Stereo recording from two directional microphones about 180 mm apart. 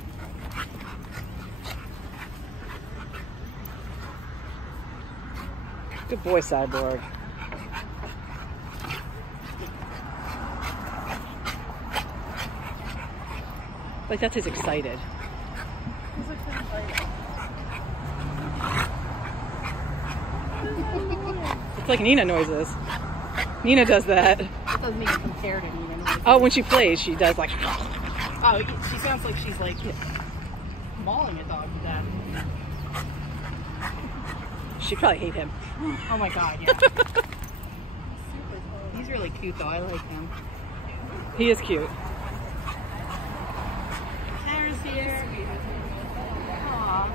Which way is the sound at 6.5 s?
45° left (ahead or behind).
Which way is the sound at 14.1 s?
10° right (ahead or behind).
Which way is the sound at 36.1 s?
40° left (ahead or behind).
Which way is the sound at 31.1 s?
40° left (ahead or behind).